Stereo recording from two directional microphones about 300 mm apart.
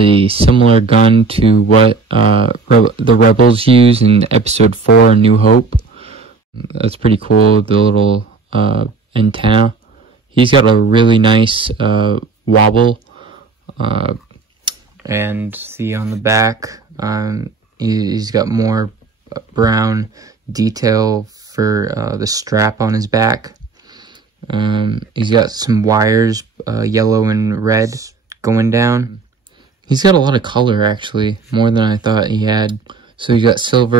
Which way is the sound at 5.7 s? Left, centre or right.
Centre.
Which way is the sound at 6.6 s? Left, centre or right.
Centre.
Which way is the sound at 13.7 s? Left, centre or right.
Centre.